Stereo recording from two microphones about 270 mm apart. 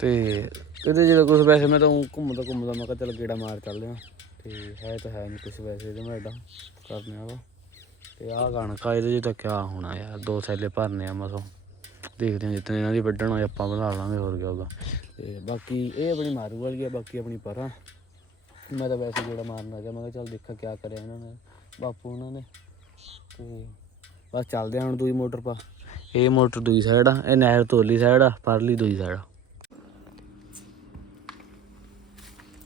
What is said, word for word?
ਤੇ ਇਹਦੇ ਜਦੋਂ ਕੁਛ ਵੈਸੇ ਮੈਂ ਤਾਂ ਘੁੰਮਦਾ ਘੁੰਮਦਾ ਮੈਂ ਕਿਹਾ ਚੱਲ ਗੇੜਾ ਮਾਰ ਚੱਲਦੇ ਹਾਂ ਤੇ ਹੈ ਤਾਂ ਹੈ ਨਹੀਂ ਕੁਛ ਵੈਸੇ ਇਹਦੇ ਮੈਂ ਐਡਾ ਕਰਨੇ ਵਾਲਾ। ਤੇ ਆਹ ਕਣਕ ਇਹਦੇ 'ਚ ਤਾਂ ਕਿਆ ਹੋਣਾ ਯਾਰ, ਦੋ ਥੈਲੇ ਭਰਨੇ ਆ ਮਸੋਂ, ਦੇਖਦੇ ਹਾਂ ਜਿੱਤਨੇ ਇਹਨਾਂ ਦੀ ਵੱਢਣ ਹੋਏ ਆਪਾਂ ਵਧਾ ਲਾਂਗੇ ਹੋਰ ਕਿਆ ਉਹਦਾ। ਤੇ ਬਾਕੀ ਇਹ ਆਪਣੀ ਮਾਰੂ ਵਾਲੀ ਆ, ਬਾਕੀ ਆਪਣੀ ਪਰਾਂ ਮੈਂ ਤਾਂ ਵੈਸੇ ਗੇੜਾ ਮਾਰਨ ਆ ਗਿਆ, ਮੈਂ ਕਿਹਾ ਚੱਲ ਦੇਖਾ ਕਿਆ ਕਰਿਆ ਇਹਨਾਂ ਨੇ ਬਾਪੂ ਉਹਨਾਂ ਨੇ। ਤੇ ਬਸ ਚੱਲਦੇ ਹਾਂ ਹੁਣ ਦੂਜੀ ਮੋਟਰ ਪਾ, ਇਹ ਮੋਟਰ ਦੂਜੀ ਸਾਈਡ ਆ, ਇਹ ਨਹਿਰ ਤੋਲੀ ਸਾਈਡ ਆ, ਪਰਲੀ ਦੂਜੀ ਸਾਈਡ ਆ।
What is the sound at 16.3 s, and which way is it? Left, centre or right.
Speech, centre.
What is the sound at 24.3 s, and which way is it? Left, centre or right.
Speech, centre.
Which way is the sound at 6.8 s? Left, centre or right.
Centre.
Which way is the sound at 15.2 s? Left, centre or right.
Left.